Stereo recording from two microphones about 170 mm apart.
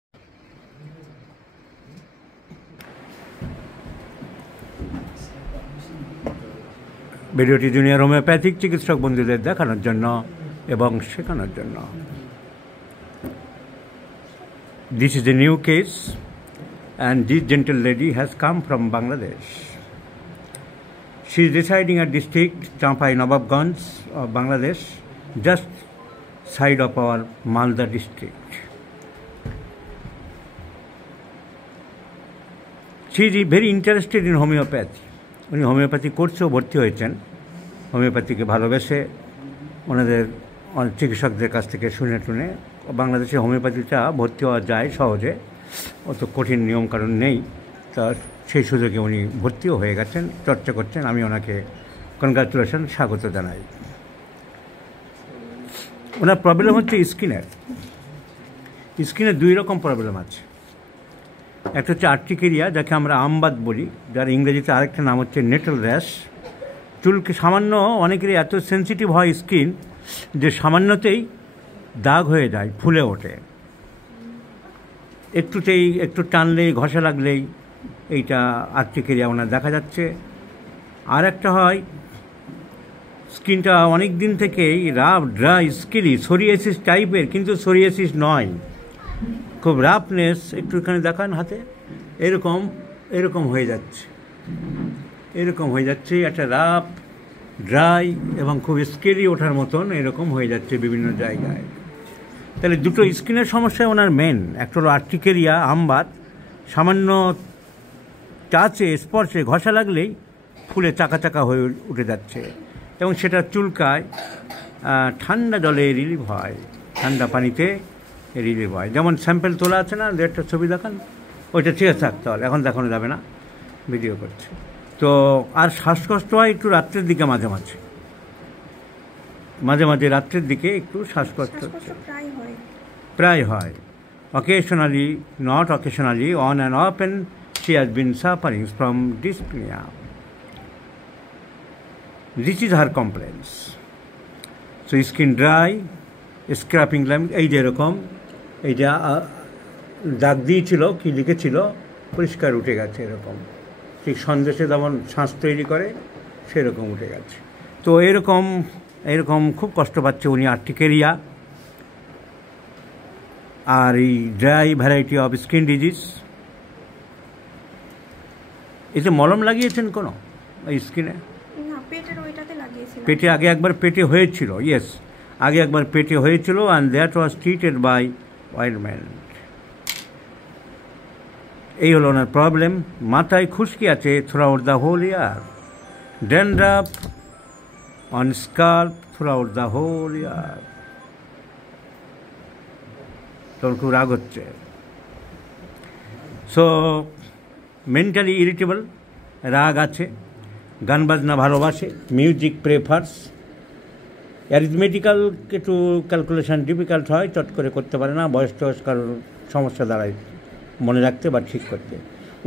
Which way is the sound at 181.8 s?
10° left (ahead or behind).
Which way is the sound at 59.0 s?
15° left (ahead or behind).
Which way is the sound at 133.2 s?
10° left (ahead or behind).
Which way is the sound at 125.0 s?
10° left (ahead or behind).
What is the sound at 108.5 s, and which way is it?
Speech, 15° left (ahead or behind).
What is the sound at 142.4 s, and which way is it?
A man's voice, 10° left (ahead or behind).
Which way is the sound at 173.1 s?
10° left (ahead or behind).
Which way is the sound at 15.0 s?
10° left (ahead or behind).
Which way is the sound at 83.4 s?
10° left (ahead or behind).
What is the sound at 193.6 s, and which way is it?
Speech, 20° left (ahead or behind).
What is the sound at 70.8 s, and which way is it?
Speech, 10° left (ahead or behind).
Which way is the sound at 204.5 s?
5° left (ahead or behind).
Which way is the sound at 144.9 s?
10° left (ahead or behind).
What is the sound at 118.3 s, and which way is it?
A man's voice, 5° left (ahead or behind).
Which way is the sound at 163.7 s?
15° left (ahead or behind).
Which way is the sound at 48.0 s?
20° left (ahead or behind).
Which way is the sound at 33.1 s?
10° left (ahead or behind).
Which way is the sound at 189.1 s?
10° left (ahead or behind).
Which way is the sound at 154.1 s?
Centre (ahead or behind).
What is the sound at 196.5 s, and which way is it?
A man's voice, 15° left (ahead or behind).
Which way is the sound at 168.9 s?
10° left (ahead or behind).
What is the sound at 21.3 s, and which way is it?
A man's voice, 15° left (ahead or behind).